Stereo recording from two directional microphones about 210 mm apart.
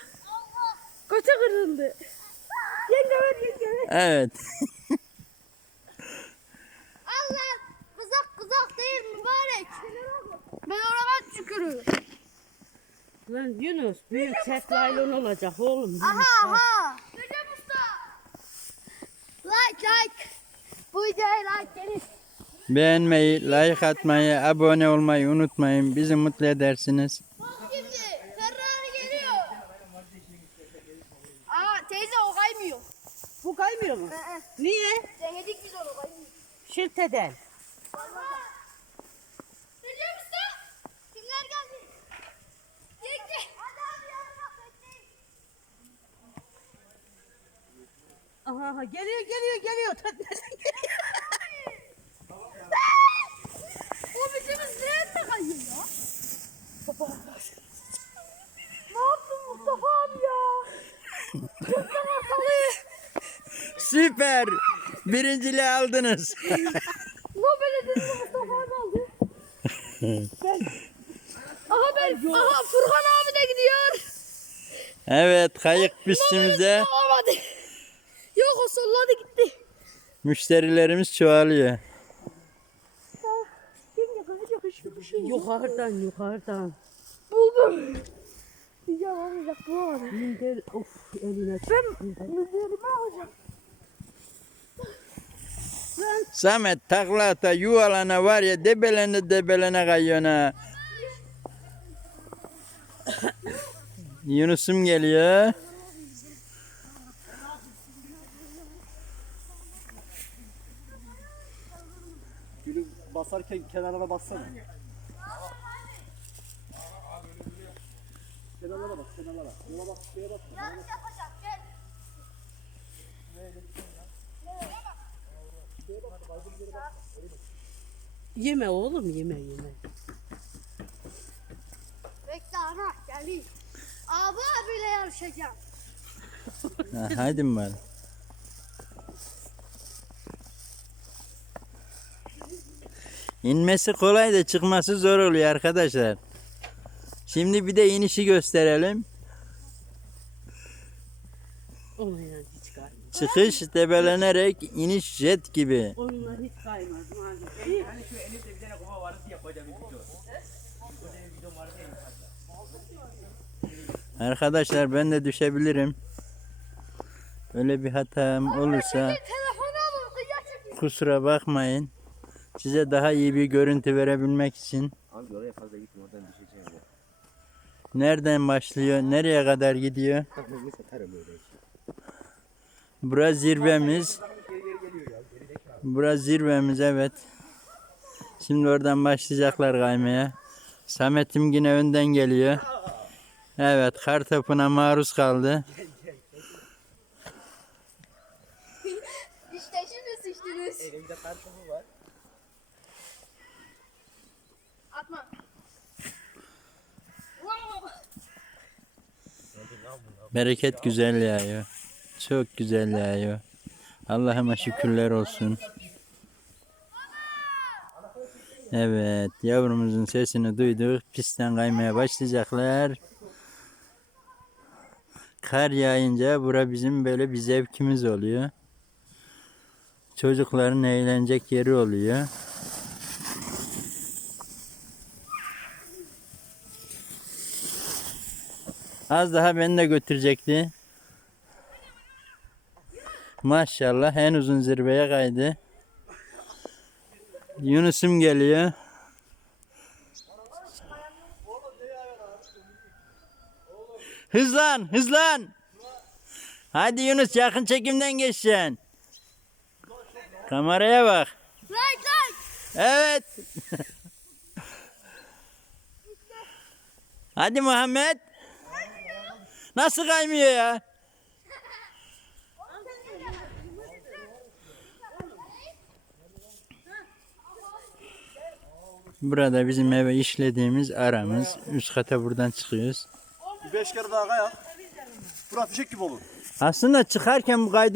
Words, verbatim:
Koça kırıldı. Yenge ver yenge ver. Evet. Allah kızak kızak değil mübarek. Ben oraya tükürüyorum. Lan Yunus büyük set laylon olacak oğlum. Aha aha. Recep Usta. Like like. Bu videoya like gelin. Beğenmeyi, like atmayı, abone olmayı unutmayın. Bizi mutlu edersiniz. Bak şimdi Ferrari geliyor. Aa teyze o kaymıyor. Bu kaymıyor mu? Hı. Niye? Denedik biz onu kaymıyor. Şirteden. Recep Usta. Kimler geldi? Yenge. Hadi abi yanına bekleyin. Aha geliyor geliyor geliyor. O bizim izleyen mi kayıyor ya? Baba. Ne yaptın Mustafa abi ya? Süper. Birinciliği aldınız. Nobel ödülünü Mustafa abi aldı. Ben. Aha ben. Aha Furkan abi de gidiyor. Evet kayık pistimize. Olmadı. Yok o solladı gitti. Müşterilerimiz çoğalıyor. Yukarıdan yukarıdan. Buldum. Diyeceğim alacak bulamadım. Minder of eline. Ben minderimi alacağım. Samet takla ata yuvalana var ya debelene debelene kayıyorsun ha. Yunus'um geliyor. Gülü basarken kenarına bassana. Kenarlara bak, kenarlara. Yola bak, şuraya bak. Yarış yapacak, gel. Şuraya bak, baygın yere bak. Yeme oğlum, yeme, yeme. Bekle ana, geleyim. Abi abiyle yarışacağım. Ha, haydi mi bari? İnmesi kolay da çıkması zor oluyor arkadaşlar. Şimdi bir de inişi gösterelim. Onunla hiç kaymaz. Çıkış tepelenerek iniş jet gibi. Onunla hiç kaymaz. Hani şu elimde bir tane kova vardı diye koca bir video. Koca bir video vardı ya. Arkadaşlar ben de düşebilirim. Öyle bir hatam olursa kusura bakmayın. Size daha iyi bir görüntü verebilmek için. Abi oraya fazla gitme, oradan düşeceğim ya. Nereden başlıyor? Nereye kadar gidiyor? Burası zirvemiz. Burası zirvemiz evet. Şimdi oradan başlayacaklar kaymaya. Samet'im yine önden geliyor. Evet, kar topuna maruz kaldı. İşte şimdi sıçtınız. Elimde kar topu var. Atma. Bereket güzel yağıyor. Çok güzel yağıyor. Allah'ıma şükürler olsun. Evet, yavrumuzun sesini duyduk. Pistten kaymaya başlayacaklar. Kar yağınca bura bizim böyle bir zevkimiz oluyor. Çocukların eğlenecek yeri oluyor. Az daha beni de götürecekti. Maşallah en uzun zirveye kaydı. Yunus'um geliyor. Hızlan, hızlan. Hadi Yunus yakın çekimden geçeceksin. Kameraya bak. Like like. Evet. Hadi Muhammed. Nasıl kaymıyor ya? Burada bizim eve işlediğimiz aramız. Üst kata buradan çıkıyoruz. Bir beş kere daha kayak. Burası fişek gibi olur. Aslında çıkarken bu kaydı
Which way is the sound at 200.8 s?
20° right (ahead or behind).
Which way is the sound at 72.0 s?
35° right (ahead or behind).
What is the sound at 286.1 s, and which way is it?
Speech, 15° left (ahead or behind).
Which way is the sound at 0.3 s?
50° left (ahead or behind).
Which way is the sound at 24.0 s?
5° left (ahead or behind).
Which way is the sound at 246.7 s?
20° left (ahead or behind).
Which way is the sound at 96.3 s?
5° left (ahead or behind).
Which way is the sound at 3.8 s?
Centre (ahead or behind).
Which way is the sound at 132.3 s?
15° right (ahead or behind).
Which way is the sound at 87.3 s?
15° right (ahead or behind).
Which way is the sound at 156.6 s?
55° right (ahead or behind).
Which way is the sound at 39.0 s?
20° left (ahead or behind).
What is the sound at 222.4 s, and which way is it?
Speech, 15° left (ahead or behind).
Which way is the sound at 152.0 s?
60° right (ahead or behind).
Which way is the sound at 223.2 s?
65° right (ahead or behind).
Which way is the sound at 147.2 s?
Centre (ahead or behind).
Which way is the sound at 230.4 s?
20° left (ahead or behind).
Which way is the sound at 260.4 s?
5° left (ahead or behind).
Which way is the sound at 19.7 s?
70° left (ahead or behind).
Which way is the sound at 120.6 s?
10° left (ahead or behind).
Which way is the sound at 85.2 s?
25° right (ahead or behind).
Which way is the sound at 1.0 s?
55° right (ahead or behind).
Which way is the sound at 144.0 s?
Centre (ahead or behind).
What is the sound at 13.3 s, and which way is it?
Speech, 55° right (ahead or behind).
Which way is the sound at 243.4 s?
5° left (ahead or behind).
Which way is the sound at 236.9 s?
60° left (ahead or behind).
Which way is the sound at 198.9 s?
Centre (ahead or behind).